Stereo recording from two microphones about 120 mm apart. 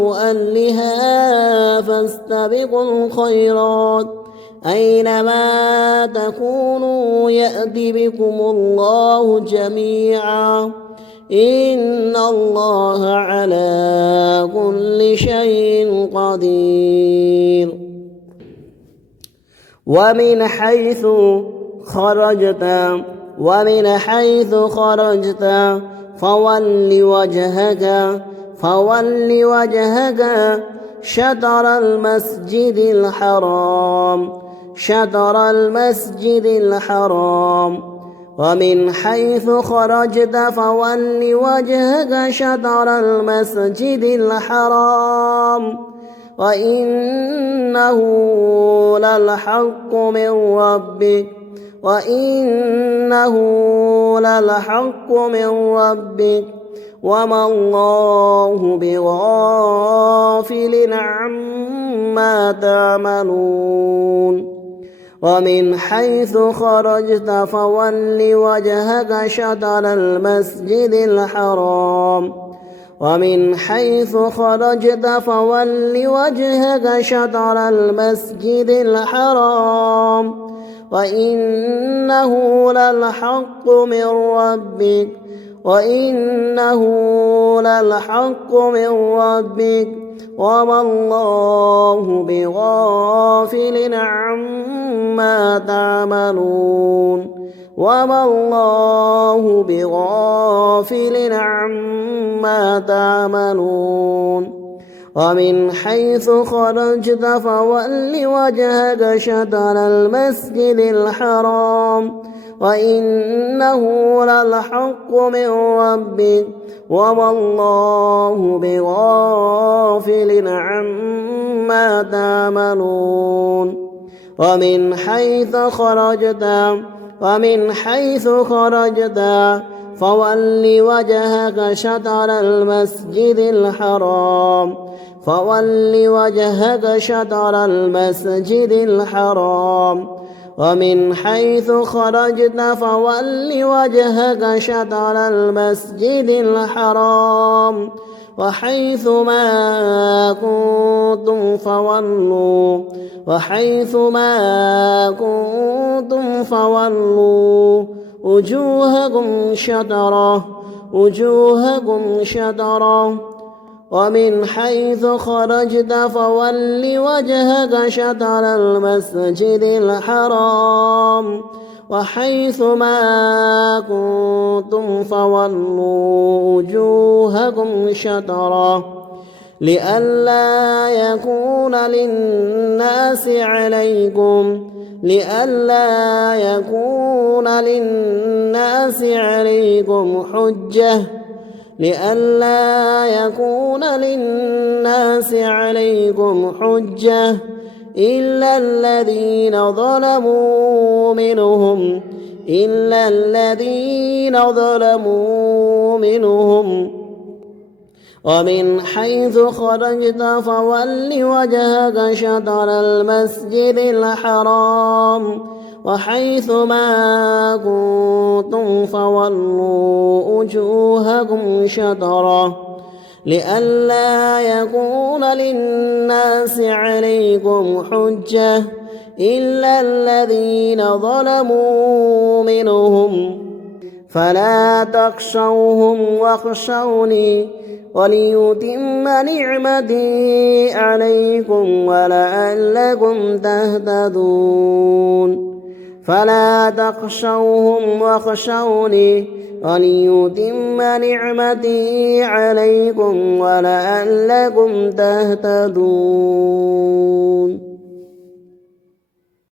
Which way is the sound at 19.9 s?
25° left (ahead or behind).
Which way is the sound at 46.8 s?
15° left (ahead or behind).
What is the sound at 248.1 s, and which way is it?
Music, 20° left (ahead or behind).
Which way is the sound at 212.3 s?
40° left (ahead or behind).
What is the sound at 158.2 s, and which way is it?
Music, 35° left (ahead or behind).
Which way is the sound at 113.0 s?
15° left (ahead or behind).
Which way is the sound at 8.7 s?
45° left (ahead or behind).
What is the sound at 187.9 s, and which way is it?
Mantra, 30° left (ahead or behind).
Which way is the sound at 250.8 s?
25° left (ahead or behind).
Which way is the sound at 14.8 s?
50° left (ahead or behind).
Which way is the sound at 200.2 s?
35° left (ahead or behind).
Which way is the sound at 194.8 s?
45° left (ahead or behind).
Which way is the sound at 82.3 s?
20° left (ahead or behind).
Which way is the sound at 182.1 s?
25° left (ahead or behind).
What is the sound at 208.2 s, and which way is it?
Speech, 40° left (ahead or behind).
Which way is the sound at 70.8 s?
30° left (ahead or behind).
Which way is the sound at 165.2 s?
35° left (ahead or behind).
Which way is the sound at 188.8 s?
45° left (ahead or behind).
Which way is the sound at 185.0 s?
45° left (ahead or behind).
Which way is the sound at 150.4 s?
25° left (ahead or behind).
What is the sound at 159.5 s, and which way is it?
Music, 40° left (ahead or behind).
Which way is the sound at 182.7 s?
45° left (ahead or behind).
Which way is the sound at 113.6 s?
30° left (ahead or behind).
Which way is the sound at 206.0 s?
45° left (ahead or behind).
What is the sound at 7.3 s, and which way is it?
Music, 50° left (ahead or behind).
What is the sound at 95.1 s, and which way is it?
Mantra, 30° left (ahead or behind).